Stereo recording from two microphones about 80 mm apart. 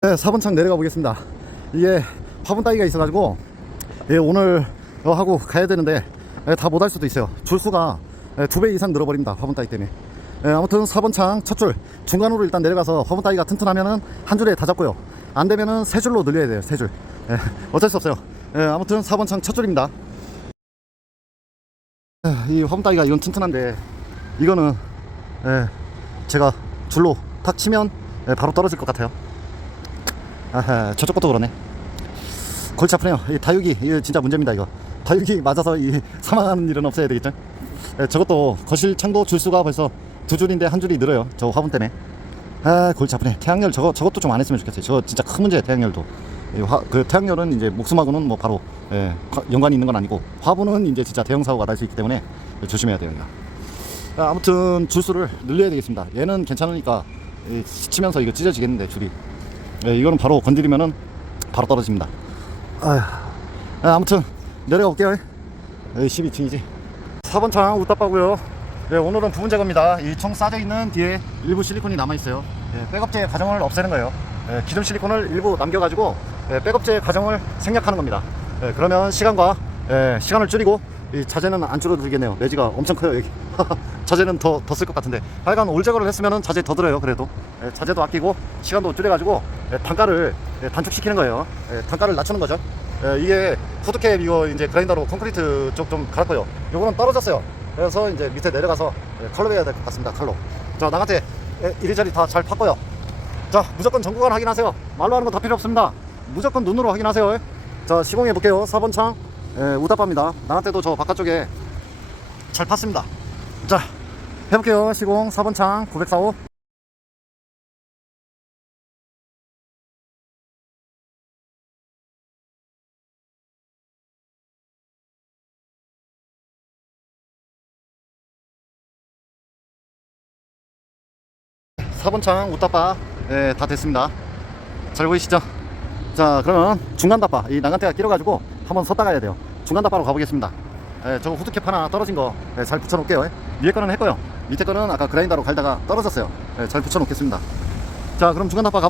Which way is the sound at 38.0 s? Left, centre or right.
Right.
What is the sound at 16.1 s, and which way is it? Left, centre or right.
A man's voice, right.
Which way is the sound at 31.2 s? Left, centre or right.
Right.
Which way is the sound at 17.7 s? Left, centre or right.
Centre.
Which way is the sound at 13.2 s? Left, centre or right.
Right.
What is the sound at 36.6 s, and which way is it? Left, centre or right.
Speech, right.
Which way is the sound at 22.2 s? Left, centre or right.
Right.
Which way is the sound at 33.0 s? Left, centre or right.
Right.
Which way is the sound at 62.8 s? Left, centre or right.
Right.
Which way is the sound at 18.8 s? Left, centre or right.
Centre.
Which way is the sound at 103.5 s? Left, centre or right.
Centre.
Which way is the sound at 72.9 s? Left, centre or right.
Right.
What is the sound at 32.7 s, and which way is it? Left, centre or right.
Speech, right.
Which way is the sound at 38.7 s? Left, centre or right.
Right.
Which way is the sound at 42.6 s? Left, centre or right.
Right.